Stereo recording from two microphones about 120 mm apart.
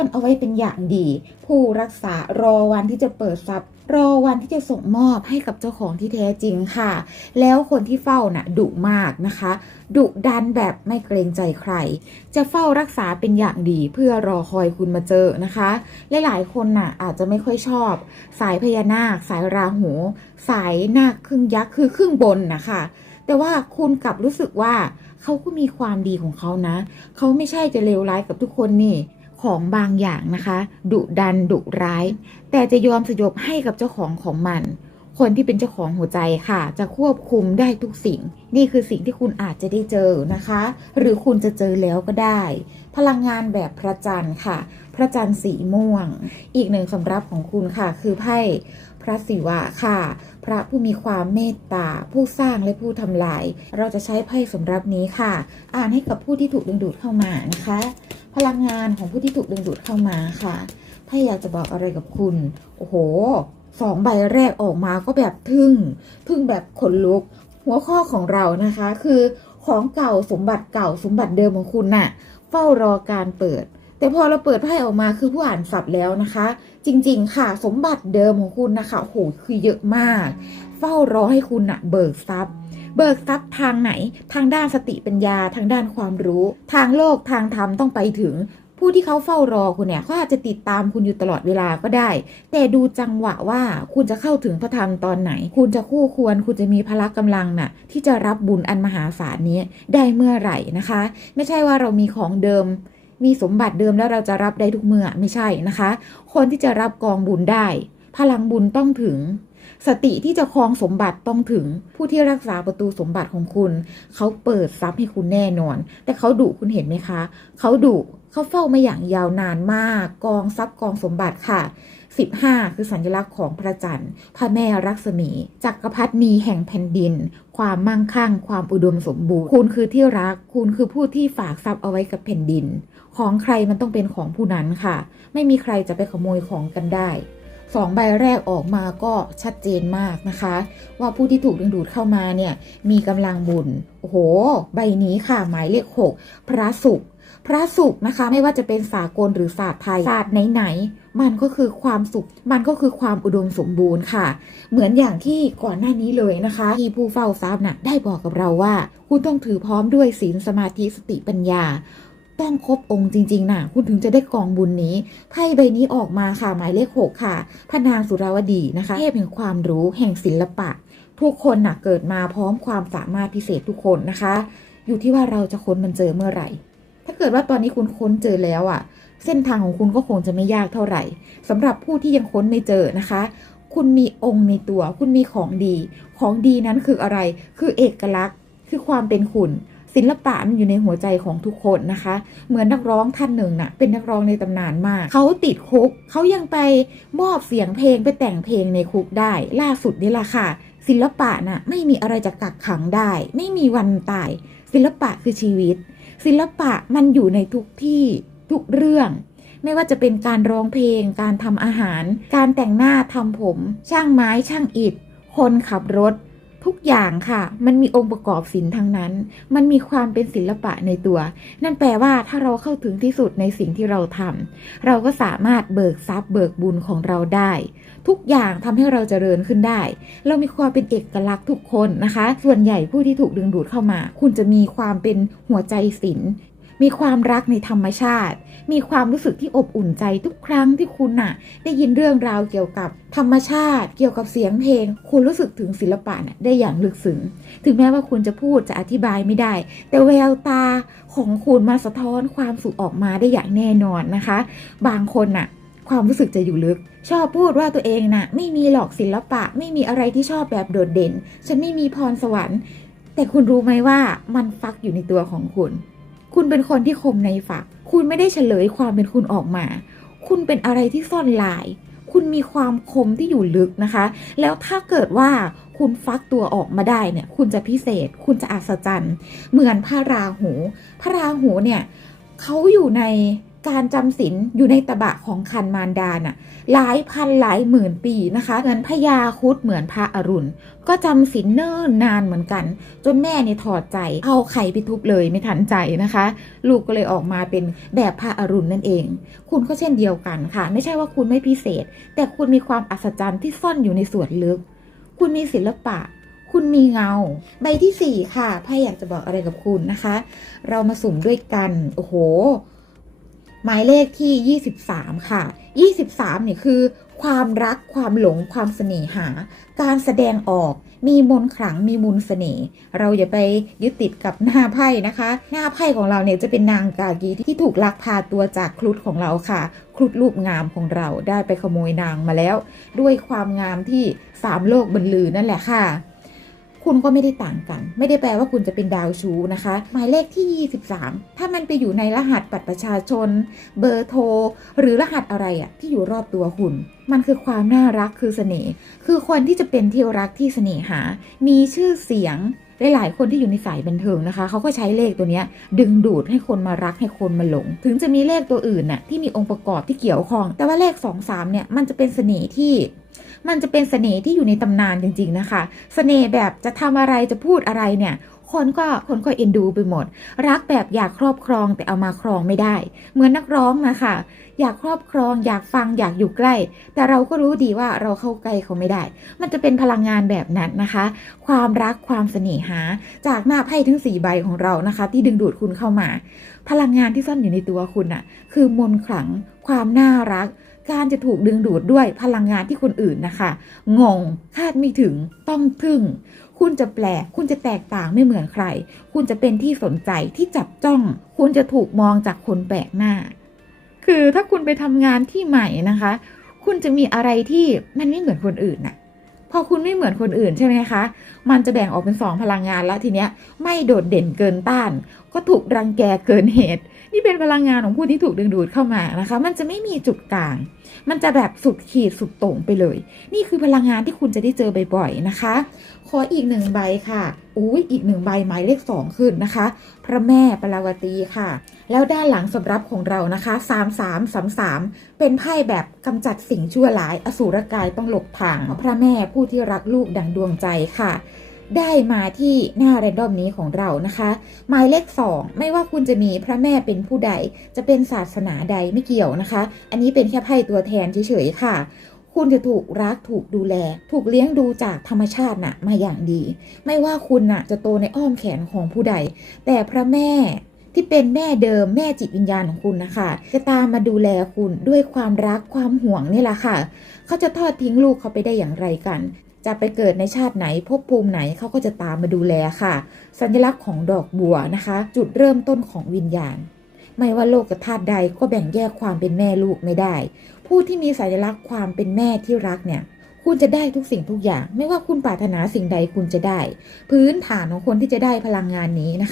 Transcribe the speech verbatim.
เอาไว้เป็นอย่างดีผู้รักษารอวันที่จะเปิดทรัพย์รอวันที่จะส่งมอบให้กับเจ้าของที่แท้จริงค่ะแล้วคนที่เฝ้าน่ะดุมากนะคะดุดันแบบไม่เกรงใจใครจะเฝ้ารักษาเป็นอย่างดีเพื่อรอคอยคุณมาเจอนะคะหลายๆคนน่ะอาจจะไม่ค่อยชอบสายพญานาคสายราหูสายนาคครึ่งยักษ์คือครึ่งบนนะคะแต่ว่าคุณกลับรู้สึกว่าเขาก็มีความดีของเขานะเขาไม่ใช่จะเลวร้ายกับทุกคนนี่ของบางอย่างนะคะดุดันดุร้ายแต่จะยอมสยบให้กับเจ้าของของมันคนที่เป็นเจ้าของหัวใจค่ะจะควบคุมได้ทุกสิ่งนี่คือสิ่งที่คุณอาจจะได้เจอนะคะหรือคุณจะเจอแล้วก็ได้พลังงานแบบพระจันทร์ค่ะพระจันทร์สีม่วงอีกหนึ่งสำรับของคุณค่ะคือไพ่พระศิวะค่ะพระผู้มีความเมตตาผู้สร้างและผู้ทำลายเราจะใช้ไพ่สำรับนี้ค่ะอ่านให้กับผู้ที่ถูกดึงดูดเข้ามานะคะพลังงานของผู้ที่ถูกดึงดูดเข้ามาค่ะไพ่อยากจะบอกอะไรกับคุณโอ้โหสองใบแรกออกมาก็แบบทึ่งทึ่งแบบขนลุกหัวข้อของเรานะคะคือของเก่าสมบัติเก่าสมบัติเดิมของคุณน่ะเฝ้ารอการเปิดแต่พอเราเปิดไพ่ออกมาคือผู้อ่านสับแล้วนะคะจริงๆค่ะสมบัติเดิมของคุณนะคะโหคือเยอะมากเฝ้ารอให้คุณน่ะเบิกทรัพย์เบิกทรัพย์ทางไหนทางด้านสติปัญญาทางด้านความรู้ทางโลกทางธรรมต้องไปถึงผู้ที่เขาเฝ้ารอคุณเนี่ยเขาอาจจะติดตามคุณอยู่ตลอดเวลาก็ได้แต่ดูจังหวะว่าคุณจะเข้าถึงพระธรรมตอนไหนคุณจะคู่ควรคุณจะมีพละกำลังน่ะที่จะรับบุญอันมหาศาลนี้ได้เมื่อไหร่นะคะไม่ใช่ว่าเรามีของเดิมมีสมบัติเดิมแล้วเราจะรับได้ทุกเมื่อไม่ใช่นะคะคนที่จะรับกองบุญได้พลังบุญต้องถึงสติที่จะครองสมบัติต้องถึงผู้ที่รักษาประตูสมบัติของคุณเขาเปิดทรัพย์ให้คุณแน่นอนแต่เขาดุคุณเห็นไหมคะเขาดุเขาเฝ้ามาอย่างยาวนานมากกองทรัพย์กองสมบัติค่ะสิบห้าคือสัญลักษณ์ของพระจันทร์พระแม่ลักษมีจักรพรรดินีแห่งแผ่นดินความมั่งคั่งความอุดมสมบูรณ์คุณคือที่รักคุณคือผู้ที่ฝากทรัพย์เอาไว้กับแผ่นดินของใครมันต้องเป็นของผู้นั้นค่ะไม่มีใครจะไปขโมยของกันได้สองใบแรกออกมาก็ชัดเจนมากนะคะว่าผู้ที่ถูกดึงดูดเข้ามาเนี่ยมีกำลังบุญโอ้โหใบนี้ค่ะหมายเลขหกพระศุกร์พระศุกร์นะคะไม่ว่าจะเป็นสากลหรือศาสตร์ไทยศาสตร์ไหนๆมันก็คือความสุขมันก็คือความอุดมสมบูรณ์ค่ะเหมือนอย่างที่ก่อนหน้านี้เลยนะคะที่ผู้เฝ้าทรัพย์น่ะได้บอกกับเราว่าคุณต้องถือพร้อมด้วยศีลสมาธิสติปัญญาต้องครบองค์จริงๆนะคุณถึงจะได้กองบุญนี้ไพ่ใบนี้ออกมาค่ะหมายเลขหกค่ะพระนางสุราวดีนะคะเทพแห่งความรู้แห่งศิลปะทุกคนน่ะเกิดมาพร้อมความสามารถพิเศษทุกคนนะคะอยู่ที่ว่าเราจะค้นมันเจอเมื่อไหร่ถ้าเกิดว่าตอนนี้คุณค้นเจอแล้วอ่ะเส้นทางของคุณก็คงจะไม่ยากเท่าไหร่สำหรับผู้ที่ยังค้นไม่เจอนะคะคุณมีองค์ในตัวคุณมีของดีของดีนั้นคืออะไรคือเอกลักษณ์คือความเป็นคุณศิลปะมันอยู่ในหัวใจของทุกคนนะคะเหมือนนักร้องท่านหนึ่งน่ะเป็นนักร้องในตำนานมากเขาติดคุกเขายังไปมอบเสียงเพลงไปแต่งเพลงในคุกได้ล่าสุดนี่แหละค่ะศิลปะน่ะไม่มีอะไรจะกักขังได้ไม่มีวันตายศิลปะคือชีวิตศิลปะมันอยู่ในทุกที่ทุกเรื่องไม่ว่าจะเป็นการร้องเพลงการทำอาหารการแต่งหน้าทำผมช่างไม้ช่างอิฐคนขับรถทุกอย่างค่ะมันมีองค์ประกอบศิลป์ทั้งนั้นมันมีความเป็นศิลปะในตัวนั่นแปลว่าถ้าเราเข้าถึงที่สุดในสิ่งที่เราทำเราก็สามารถเบิกทรัพย์เบิกบุญของเราได้ทุกอย่างทำให้เราเจริญขึ้นได้เรามีความเป็นเอกลักษณ์ทุกคนนะคะส่วนใหญ่ผู้ที่ถูกดึงดูดเข้ามาคุณจะมีความเป็นหัวใจศิลป์มีความรักในธรรมชาติมีความรู้สึกที่อบอุ่นใจทุกครั้งที่คุณน่ะได้ยินเรื่องราวเกี่ยวกับธรรมชาติเกี่ยวกับเสียงเพลงคุณรู้สึกถึงศิลปะน่ะได้อย่างลึกซึ้งถึงแม้ว่าคุณจะพูดจะอธิบายไม่ได้แต่แววตาของคุณมาสะท้อนความสุขออกมาได้อย่างแน่นอนนะคะบางคนน่ะความรู้สึกจะอยู่ลึกชอบพูดว่าตัวเองน่ะไม่มีหรอกศิลปะไม่มีอะไรที่ชอบแบบโดดเด่นฉันไม่มีพรสวรรค์ แต่คุณรู้ไหมว่ามันฟักอยู่ในตัวของคุณคุณเป็นคนที่คมในฝักคุณไม่ได้เฉลยความเป็นคุณออกมาคุณเป็นอะไรที่ซ่อนลายคุณมีความคมที่อยู่ลึกนะคะแล้วถ้าเกิดว่าคุณฟักตัวออกมาได้เนี่ยคุณจะพิเศษคุณจะอัศจรรย์เหมือนพระราหูพระราหูเนี่ยเขาอยู่ในการจำศีลอยู่ในตบะของคันมารดาน่ะหลายพันหลายหมื่นปีนะคะเหมือนพญาครุฑเหมือนพระอรุณก็จำศีลเนิ่นนานเหมือนกันจนแม่เนี่ยถอดใจเอาไข่ไปทุบเลยไม่ทันใจนะคะลูกก็เลยออกมาเป็นแบบพระอรุณนั่นเองคุณก็เช่นเดียวกันค่ะไม่ใช่ว่าคุณไม่พิเศษแต่คุณมีความอัศจรรย์ที่ซ่อนอยู่ในส่วนลึกคุณมีศิลปะคุณมีเงาใบที่สี่ค่ะไพ่อยากจะบอกอะไรกับคุณนะคะเรามาสุ่มด้วยกันโอ้โหหมายเลขที่ยี่สิบสามค่ะยี่สิบสามเนี่ยคือความรักความหลงความเสน่หาการแสดงออกมีมนต์ขลังมีมนต์เสน่ห์เราอย่าไปยึดติดกับหน้าไพ่นะคะหน้าไพ่ของเราเนี่ยจะเป็นนางกากีที่ถูกลักพาตัวจากครุฑของเราค่ะครุฑรูปงามของเราได้ไปขโมยนางมาแล้วด้วยความงามที่สามโลกบรรลือนั่นแหละค่ะคุณก็ไม่ได้ต่างกันไม่ได้แปลว่าคุณจะเป็นดาวชู้นะคะหมายเลขที่ยี่สิบสามถ้ามันไปอยู่ในรหัสบัตรประชาชนเบอร์โทรหรือรหัสอะไรอะที่อยู่รอบตัวคุณมันคือความน่ารักคือเสน่ห์คือคนที่จะเป็นที่รักที่เสน่หามีชื่อเสียงหลายๆคนที่อยู่ในสายบันเทิงนะคะเขาก็ใช้เลขตัวนี้ดึงดูดให้คนมารักให้คนมาหลงถึงจะมีเลขตัวอื่นน่ะที่มีองค์ประกอบที่เกี่ยวข้องแต่ว่าเลขสองสามเนี่ยมันจะเป็นเสน่ห์ที่มันจะเป็นเสน่ห์ที่อยู่ในตำนานจริงๆนะคะเสน่ห์แบบจะทำอะไรจะพูดอะไรเนี่ยคนก็คนก็เอ็นดูไปหมดรักแบบอยากครอบครองแต่เอามาครองไม่ได้เหมือนนักร้องนะคะอยากครอบครองอยากฟังอยากอยู่ใกล้แต่เราก็รู้ดีว่าเราเข้าใกล้เขาไม่ได้มันจะเป็นพลังงานแบบนั้นนะคะความรักความเสน่หาจากหน้าไพ่ทั้งสี่ใบของเรานะคะที่ดึงดูดคุณเข้ามาพลังงานที่ซ่อนอยู่ในตัวคุณน่ะคือมนต์ขลังความน่ารักการจะถูกดึงดูดด้วยพลังงานที่คนอื่นนะคะงงคาดไม่ถึงต้องทึ่งคุณจะแปลกคุณจะแตกต่างไม่เหมือนใครคุณจะเป็นที่สนใจที่จับจ้องคุณจะถูกมองจากคนแปลกหน้าคือถ้าคุณไปทำงานที่ใหม่นะคะคุณจะมีอะไรที่มันไม่เหมือนคนอื่นน่ะพอคุณไม่เหมือนคนอื่นใช่ไหมคะมันจะแบ่งออกเป็นสองพลังงานแล้วทีเนี้ยไม่โดดเด่นเกินต้านก็ถูกรังแกเกินเหตุนี่เป็นพลังงานของผู้ที่ถูกดึงดูดเข้ามานะคะมันจะไม่มีจุดกลางมันจะแบบสุดขีดสุดโต่งไปเลยนี่คือพลังงานที่คุณจะได้เจอบ่อยๆนะคะขออีกหนึ่งใบค่ะอุ้ยอีกหนึ่งใบหมายเลขสองขึ้นนะคะพระแม่ปาราวตีค่ะแล้วด้านหลังสำรับของเรานะคะสามสามสามสามเป็นไพ่แบบกำจัดสิ่งชั่วร้ายอสูรกายต้องหลบทางพระแม่ผู้ที่รักลูกดั่งดวงใจค่ะได้มาที่หน้าแรนดอมนี้ของเรานะคะหมายเลขสองไม่ว่าคุณจะมีพระแม่เป็นผู้ใดจะเป็นศาสนาใดไม่เกี่ยวนะคะอันนี้เป็นแค่ไพ่ตัวแทนเฉยๆค่ะคุณจะถูกรักถูกดูแลถูกเลี้ยงดูจากธรรมชาติน่ะมาอย่างดีไม่ว่าคุณน่ะจะโตในอ้อมแขนของผู้ใดแต่พระแม่ที่เป็นแม่เดิมแม่จิตวิญญาณของคุณนะคะจะตามมาดูแลคุณด้วยความรักความห่วงนี่แหละค่ะเขาจะทอดทิ้งลูกเขาไปได้อย่างไรกันจะไปเกิดในชาติไหนภพภูมิไหนเขาก็จะตามมาดูแลค่ะสัญลักษณ์ของดอกบัวนะคะจุดเริ่มต้นของวิญญาณไม่ว่าโลกธาตุใดก็แบ่งแยกความเป็นแม่ลูกไม่ได้ผู้ที่มีสัญลักษณ์ความเป็นแม่ที่รักเนี่ยคุณจะได้ทุกสิ่งทุกอย่างไม่ว่าคุณปรารถนาสิ่งใดคุณจะได้พื้นฐานของคนที่จะได้พลังงานนี้นะคะ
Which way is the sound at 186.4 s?
20° left (ahead or behind).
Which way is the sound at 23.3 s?
20° left (ahead or behind).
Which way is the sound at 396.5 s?
20° left (ahead or behind).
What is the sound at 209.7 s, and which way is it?
A woman's voice, 20° left (ahead or behind).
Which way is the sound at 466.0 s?
20° left (ahead or behind).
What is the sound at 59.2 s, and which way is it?
A child's voice, 30° left (ahead or behind).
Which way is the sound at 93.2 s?
20° left (ahead or behind).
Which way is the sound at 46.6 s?
20° left (ahead or behind).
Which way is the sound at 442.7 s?
30° left (ahead or behind).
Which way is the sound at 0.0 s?
35° left (ahead or behind).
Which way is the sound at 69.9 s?
35° left (ahead or behind).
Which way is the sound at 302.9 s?
15° left (ahead or behind).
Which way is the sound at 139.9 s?
25° left (ahead or behind).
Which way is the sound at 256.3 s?
15° left (ahead or behind).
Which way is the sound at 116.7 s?
20° left (ahead or behind).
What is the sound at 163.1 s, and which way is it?
A woman's voice, 20° left (ahead or behind).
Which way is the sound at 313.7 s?
30° left (ahead or behind).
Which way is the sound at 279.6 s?
25° left (ahead or behind).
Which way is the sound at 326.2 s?
25° left (ahead or behind).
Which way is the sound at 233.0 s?
15° left (ahead or behind).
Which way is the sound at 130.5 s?
10° left (ahead or behind).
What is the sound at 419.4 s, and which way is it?
A woman's voice, 15° left (ahead or behind).